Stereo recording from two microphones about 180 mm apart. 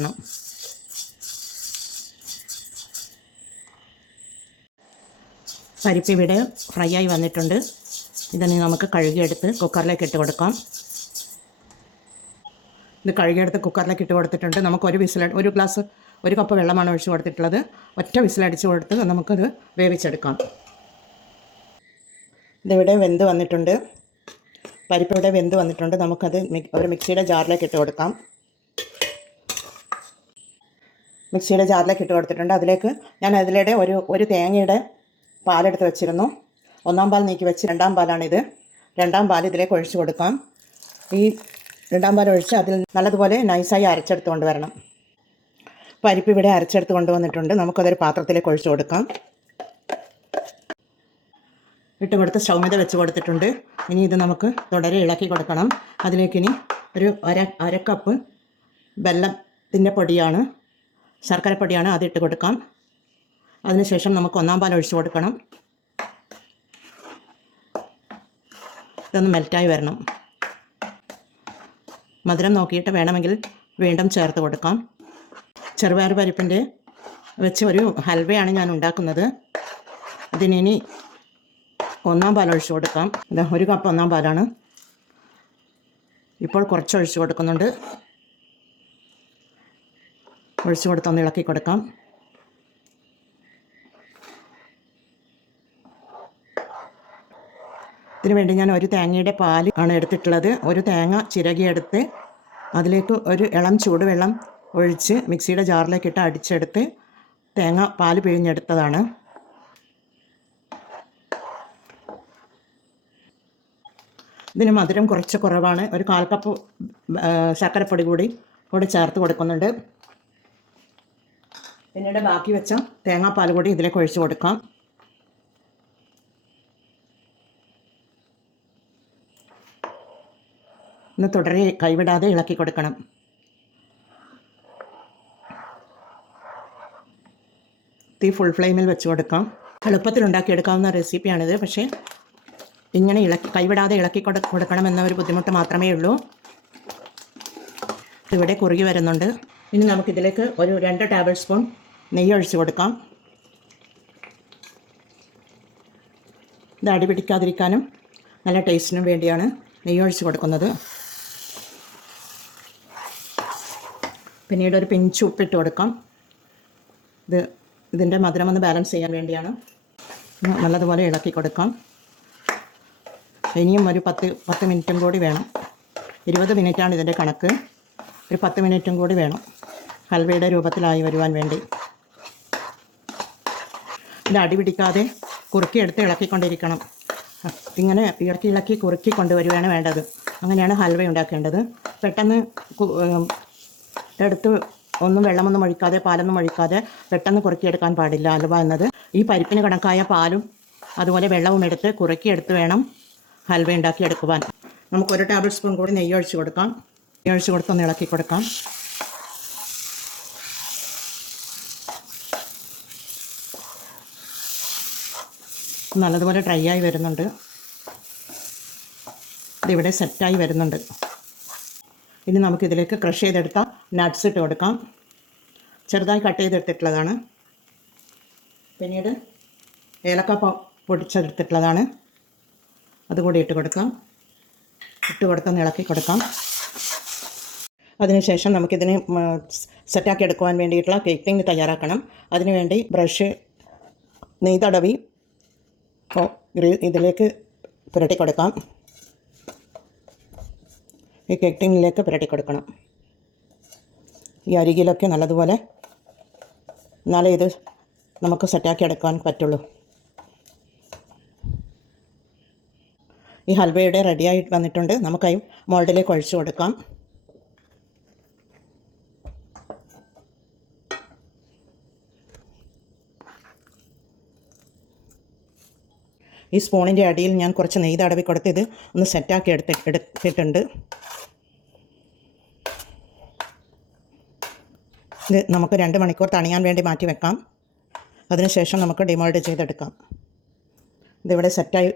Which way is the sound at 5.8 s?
65° left (ahead or behind).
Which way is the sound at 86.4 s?
60° left (ahead or behind).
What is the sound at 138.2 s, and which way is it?
Speech, 50° left (ahead or behind).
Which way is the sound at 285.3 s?
50° left (ahead or behind).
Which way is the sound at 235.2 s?
60° left (ahead or behind).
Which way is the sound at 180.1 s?
45° left (ahead or behind).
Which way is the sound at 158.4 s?
50° left (ahead or behind).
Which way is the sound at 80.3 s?
55° left (ahead or behind).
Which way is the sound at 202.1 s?
55° left (ahead or behind).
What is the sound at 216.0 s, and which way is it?
Speech, 50° left (ahead or behind).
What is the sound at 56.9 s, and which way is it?
Speech, 60° left (ahead or behind).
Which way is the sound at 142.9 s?
60° left (ahead or behind).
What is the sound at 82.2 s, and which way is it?
Speech, 55° left (ahead or behind).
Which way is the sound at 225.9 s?
45° left (ahead or behind).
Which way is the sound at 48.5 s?
30° left (ahead or behind).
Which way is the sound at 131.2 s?
40° left (ahead or behind).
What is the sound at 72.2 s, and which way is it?
Speech, 55° left (ahead or behind).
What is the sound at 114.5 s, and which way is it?
Speech, 50° left (ahead or behind).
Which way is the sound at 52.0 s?
40° left (ahead or behind).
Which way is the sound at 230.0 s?
60° left (ahead or behind).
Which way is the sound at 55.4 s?
20° left (ahead or behind).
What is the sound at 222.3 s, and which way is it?
Speech, 45° left (ahead or behind).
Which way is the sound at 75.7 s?
60° left (ahead or behind).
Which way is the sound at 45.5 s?
Centre (ahead or behind).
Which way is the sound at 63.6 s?
50° left (ahead or behind).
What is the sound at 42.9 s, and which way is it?
A woman's voice, 15° left (ahead or behind).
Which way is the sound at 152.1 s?
45° left (ahead or behind).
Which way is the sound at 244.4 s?
35° left (ahead or behind).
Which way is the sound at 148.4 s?
60° left (ahead or behind).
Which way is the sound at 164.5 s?
65° left (ahead or behind).